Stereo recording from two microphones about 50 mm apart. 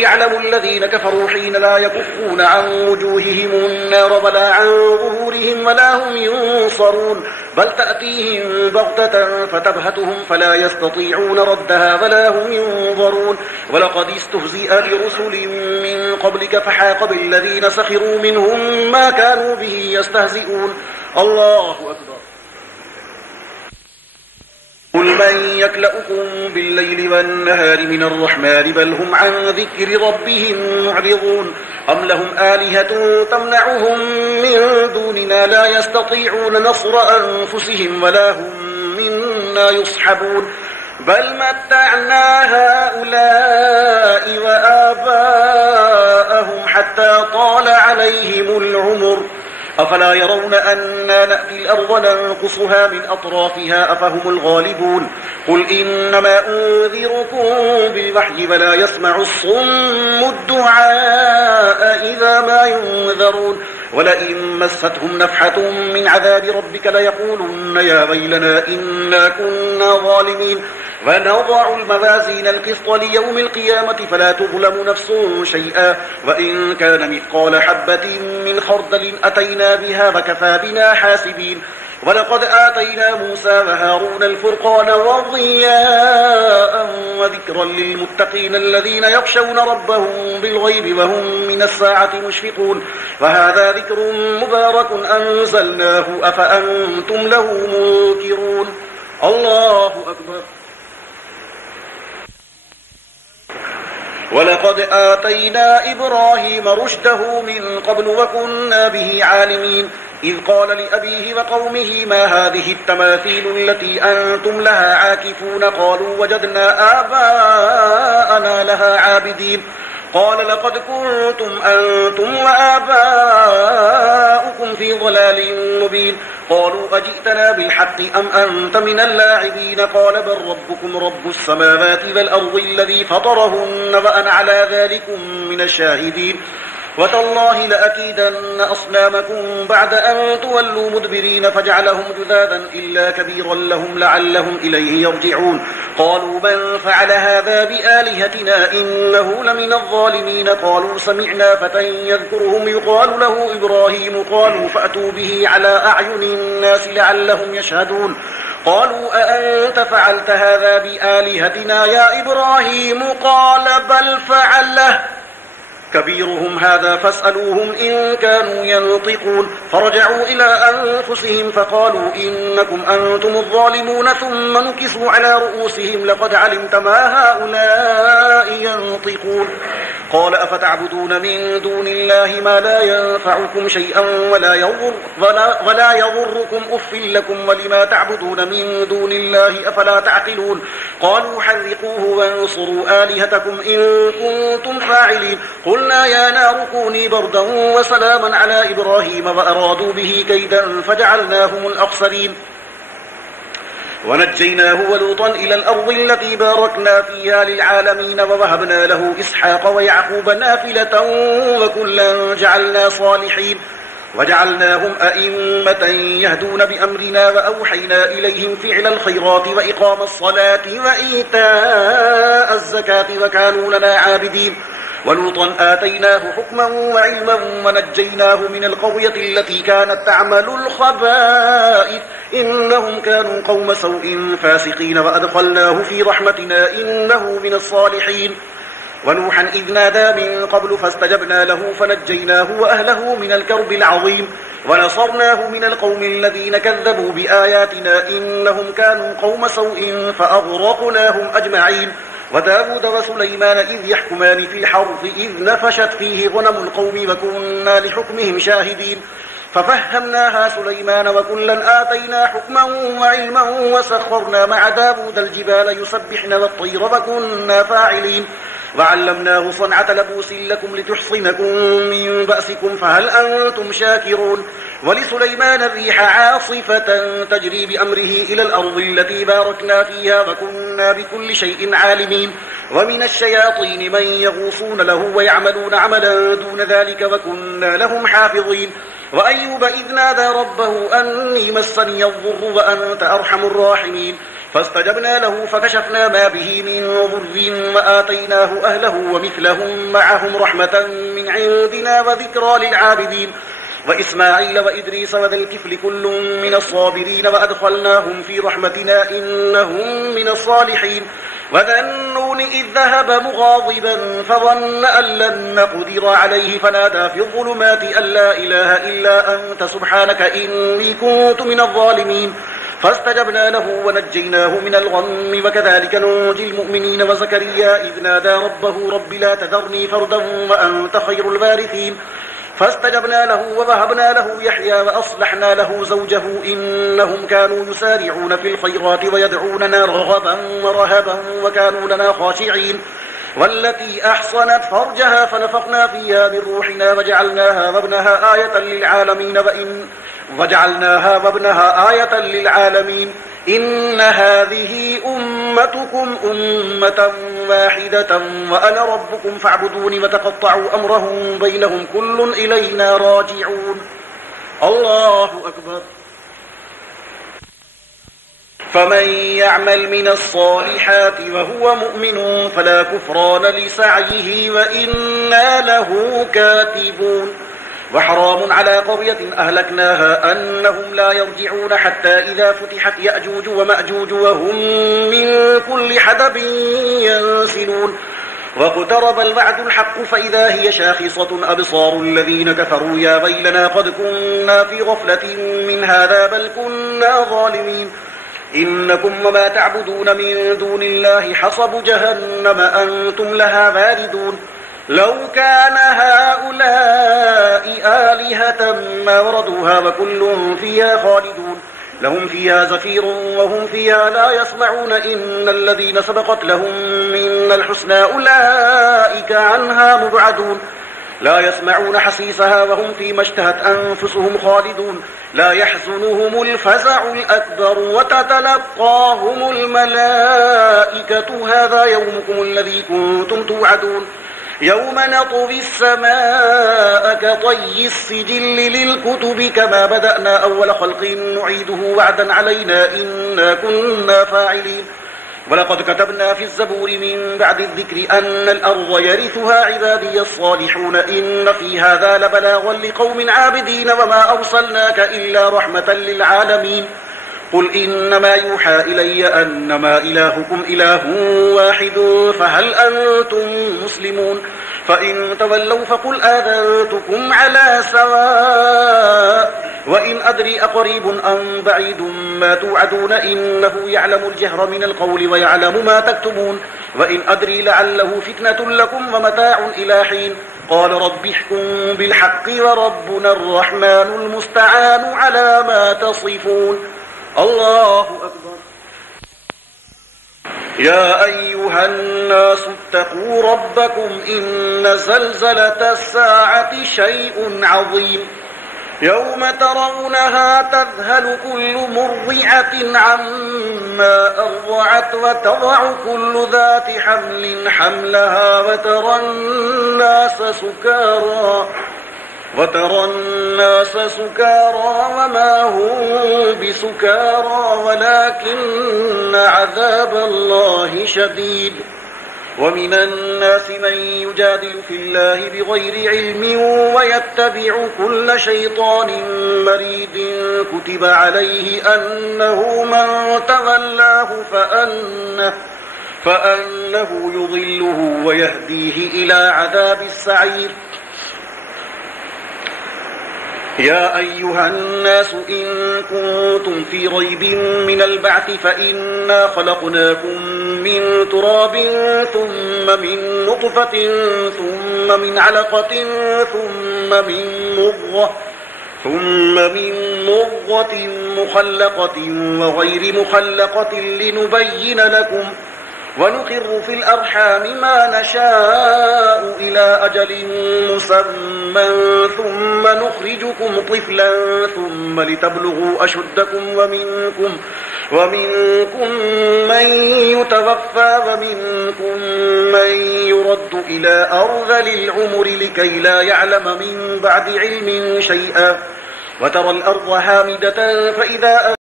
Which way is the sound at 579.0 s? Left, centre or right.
Right.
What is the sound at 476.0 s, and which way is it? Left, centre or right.
Speech, right.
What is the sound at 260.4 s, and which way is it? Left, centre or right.
A man's voice, right.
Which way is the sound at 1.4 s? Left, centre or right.
Right.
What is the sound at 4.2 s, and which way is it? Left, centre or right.
A man's voice, right.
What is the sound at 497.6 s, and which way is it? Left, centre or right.
Music, right.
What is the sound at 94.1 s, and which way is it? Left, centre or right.
Mantra, right.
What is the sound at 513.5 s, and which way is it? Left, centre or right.
Music, right.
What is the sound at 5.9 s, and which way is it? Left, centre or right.
A man's voice, right.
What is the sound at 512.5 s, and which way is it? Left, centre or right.
A man's voice, right.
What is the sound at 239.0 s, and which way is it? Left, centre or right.
Mantra, right.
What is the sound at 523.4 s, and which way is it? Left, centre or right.
A man's voice, right.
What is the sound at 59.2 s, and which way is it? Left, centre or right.
A man's voice, right.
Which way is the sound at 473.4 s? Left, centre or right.
Right.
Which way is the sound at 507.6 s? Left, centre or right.
Right.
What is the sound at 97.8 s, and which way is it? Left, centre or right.
Mantra, right.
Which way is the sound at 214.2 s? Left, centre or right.
Right.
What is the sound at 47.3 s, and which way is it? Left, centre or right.
A man's voice, right.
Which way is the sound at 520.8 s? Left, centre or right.
Right.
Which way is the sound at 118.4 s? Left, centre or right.
Right.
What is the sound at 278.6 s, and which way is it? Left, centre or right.
A man's voice, right.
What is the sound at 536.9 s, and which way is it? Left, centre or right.
A man's voice, right.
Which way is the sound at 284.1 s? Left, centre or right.
Right.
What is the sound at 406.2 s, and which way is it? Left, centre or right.
Mantra, right.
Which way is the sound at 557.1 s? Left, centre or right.
Right.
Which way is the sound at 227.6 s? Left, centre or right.
Right.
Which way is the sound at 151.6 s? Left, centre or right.
Right.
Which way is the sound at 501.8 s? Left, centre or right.
Right.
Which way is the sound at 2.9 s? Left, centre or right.
Right.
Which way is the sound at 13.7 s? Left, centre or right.
Right.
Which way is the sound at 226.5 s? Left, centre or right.
Right.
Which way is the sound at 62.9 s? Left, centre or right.
Right.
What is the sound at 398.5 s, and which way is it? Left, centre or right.
Speech, right.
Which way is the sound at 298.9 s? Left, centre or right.
Right.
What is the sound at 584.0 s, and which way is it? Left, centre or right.
Music, right.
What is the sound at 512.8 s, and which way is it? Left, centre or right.
Mantra, right.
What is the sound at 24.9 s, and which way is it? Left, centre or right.
A man's voice, right.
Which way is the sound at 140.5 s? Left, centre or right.
Right.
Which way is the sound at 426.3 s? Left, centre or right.
Right.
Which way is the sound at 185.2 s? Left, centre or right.
Right.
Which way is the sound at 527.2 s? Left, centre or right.
Right.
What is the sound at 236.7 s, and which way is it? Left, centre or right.
A man's voice, right.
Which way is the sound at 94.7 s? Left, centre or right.
Right.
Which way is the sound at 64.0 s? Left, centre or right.
Right.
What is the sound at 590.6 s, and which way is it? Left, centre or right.
Music, right.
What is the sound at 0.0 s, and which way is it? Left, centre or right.
A man's voice, right.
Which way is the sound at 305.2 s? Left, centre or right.
Right.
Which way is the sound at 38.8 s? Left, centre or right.
Right.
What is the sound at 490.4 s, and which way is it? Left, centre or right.
Mantra, right.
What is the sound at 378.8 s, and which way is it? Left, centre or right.
Speech, right.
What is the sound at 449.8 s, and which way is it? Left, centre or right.
A man's voice, right.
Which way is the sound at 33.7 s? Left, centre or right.
Right.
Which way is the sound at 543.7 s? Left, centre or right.
Right.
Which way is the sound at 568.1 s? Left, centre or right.
Right.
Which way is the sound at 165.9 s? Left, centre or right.
Right.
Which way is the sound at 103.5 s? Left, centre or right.
Right.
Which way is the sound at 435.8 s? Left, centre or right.
Right.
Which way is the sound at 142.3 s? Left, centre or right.
Right.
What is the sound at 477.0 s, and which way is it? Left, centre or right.
Mantra, right.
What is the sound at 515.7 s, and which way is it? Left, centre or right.
Music, right.